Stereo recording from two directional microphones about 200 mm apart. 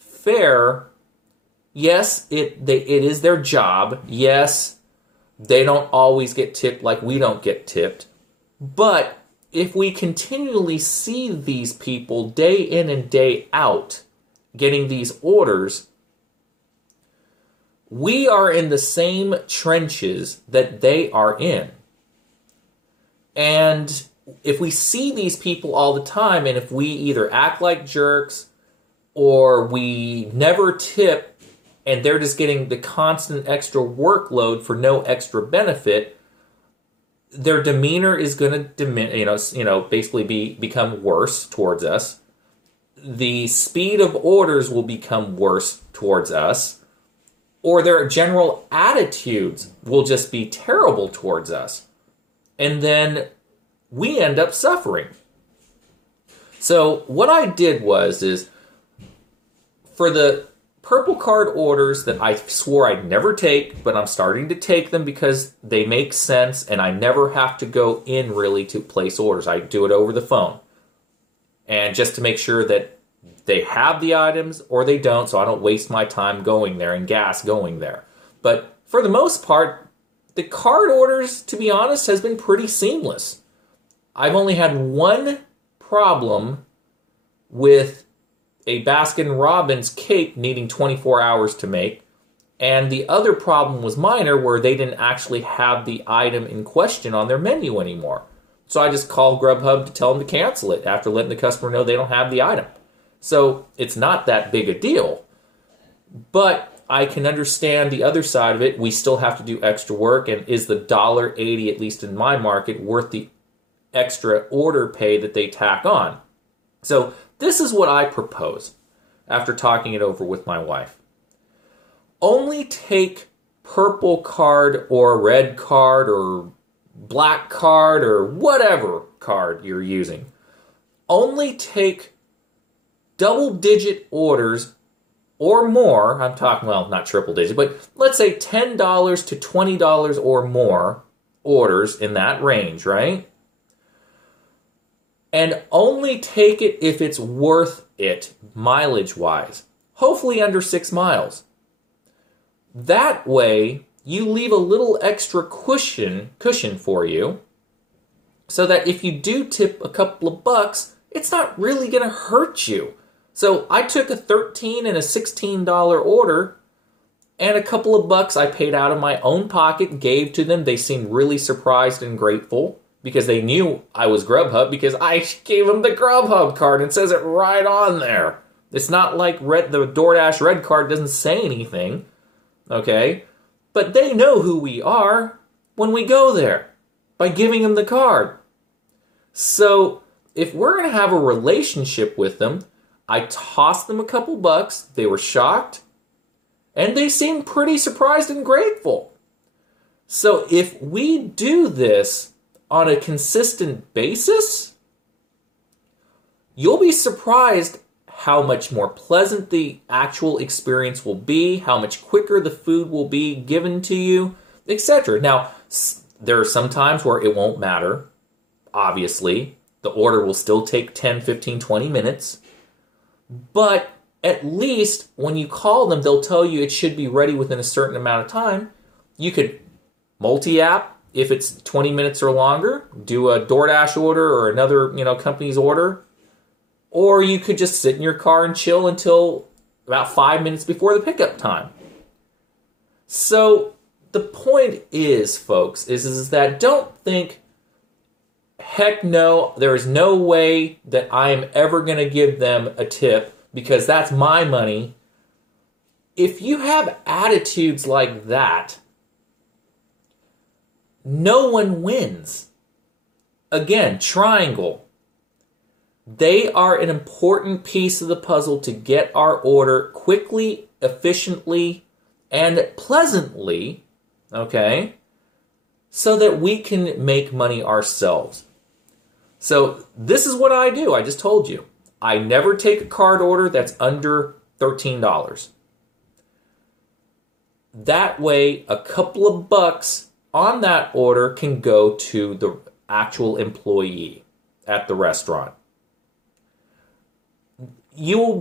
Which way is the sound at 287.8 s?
30° right (ahead or behind).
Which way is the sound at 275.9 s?
30° right (ahead or behind).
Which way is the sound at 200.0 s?
25° right (ahead or behind).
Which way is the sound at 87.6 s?
25° right (ahead or behind).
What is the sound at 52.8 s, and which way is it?
Speech, 25° right (ahead or behind).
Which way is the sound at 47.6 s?
30° right (ahead or behind).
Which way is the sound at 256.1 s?
30° right (ahead or behind).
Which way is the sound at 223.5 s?
25° right (ahead or behind).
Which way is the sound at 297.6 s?
25° right (ahead or behind).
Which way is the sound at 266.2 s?
25° right (ahead or behind).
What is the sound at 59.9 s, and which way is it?
Speech, 25° right (ahead or behind).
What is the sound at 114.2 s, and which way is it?
Speech, 25° right (ahead or behind).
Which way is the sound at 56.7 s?
25° right (ahead or behind).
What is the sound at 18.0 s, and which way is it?
Speech, 25° right (ahead or behind).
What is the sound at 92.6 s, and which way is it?
Speech, 25° right (ahead or behind).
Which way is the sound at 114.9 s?
25° right (ahead or behind).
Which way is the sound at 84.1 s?
25° right (ahead or behind).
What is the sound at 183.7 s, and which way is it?
Speech, 25° right (ahead or behind).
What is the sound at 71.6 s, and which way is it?
Speech, 25° right (ahead or behind).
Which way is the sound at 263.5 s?
25° right (ahead or behind).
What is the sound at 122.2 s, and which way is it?
Speech, 25° right (ahead or behind).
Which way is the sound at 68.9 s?
25° right (ahead or behind).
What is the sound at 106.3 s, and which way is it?
Speech, 25° right (ahead or behind).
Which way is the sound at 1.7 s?
25° right (ahead or behind).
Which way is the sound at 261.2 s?
25° right (ahead or behind).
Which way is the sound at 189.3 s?
20° right (ahead or behind).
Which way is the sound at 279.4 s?
20° right (ahead or behind).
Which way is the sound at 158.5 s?
25° right (ahead or behind).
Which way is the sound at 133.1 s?
20° right (ahead or behind).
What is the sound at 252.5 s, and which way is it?
Speech, 25° right (ahead or behind).